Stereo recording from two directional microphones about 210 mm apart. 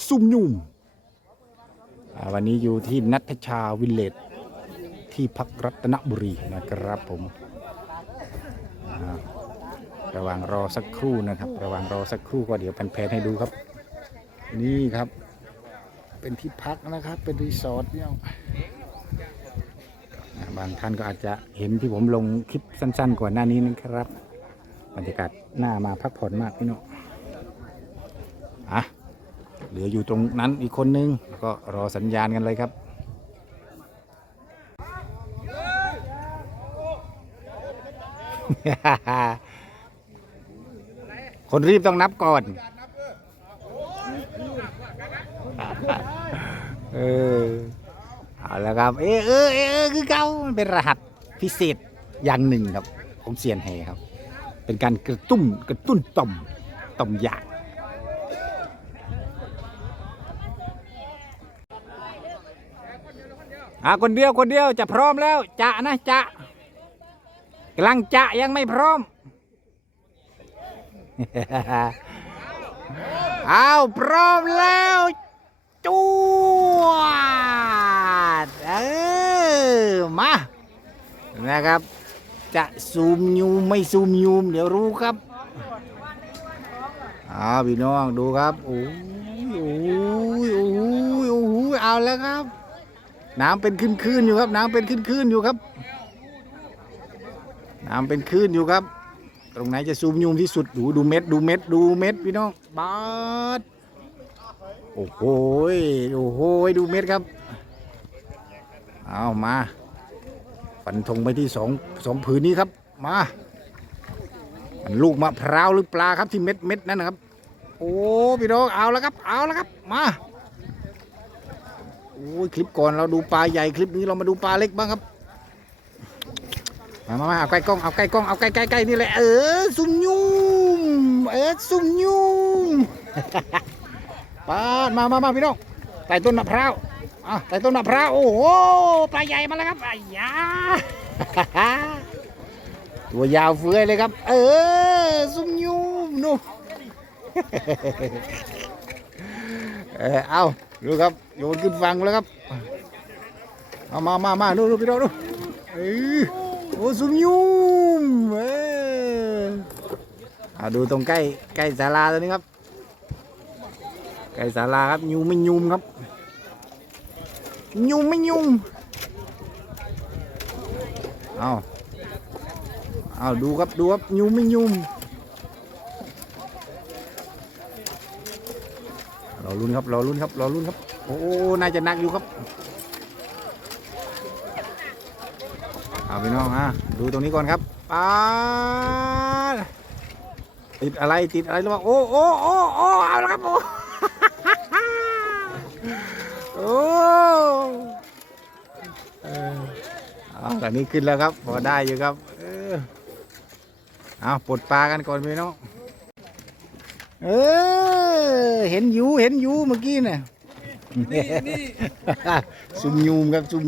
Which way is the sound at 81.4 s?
5° right (ahead or behind).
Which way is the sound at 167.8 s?
5° right (ahead or behind).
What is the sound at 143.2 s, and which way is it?
Speech, centre (ahead or behind).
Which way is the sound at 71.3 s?
5° right (ahead or behind).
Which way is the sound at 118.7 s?
Centre (ahead or behind).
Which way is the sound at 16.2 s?
5° left (ahead or behind).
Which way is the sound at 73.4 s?
Centre (ahead or behind).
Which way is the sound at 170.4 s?
30° left (ahead or behind).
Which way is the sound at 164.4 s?
10° right (ahead or behind).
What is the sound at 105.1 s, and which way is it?
Speech, centre (ahead or behind).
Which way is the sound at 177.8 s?
30° left (ahead or behind).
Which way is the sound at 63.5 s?
10° right (ahead or behind).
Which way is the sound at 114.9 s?
Centre (ahead or behind).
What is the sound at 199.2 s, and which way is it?
A man's voice, 5° right (ahead or behind).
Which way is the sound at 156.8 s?
5° right (ahead or behind).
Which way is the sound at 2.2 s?
5° left (ahead or behind).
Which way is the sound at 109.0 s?
5° right (ahead or behind).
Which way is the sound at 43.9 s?
10° right (ahead or behind).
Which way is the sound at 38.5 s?
5° right (ahead or behind).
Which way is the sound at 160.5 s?
5° right (ahead or behind).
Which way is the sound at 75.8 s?
Centre (ahead or behind).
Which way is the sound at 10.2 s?
Centre (ahead or behind).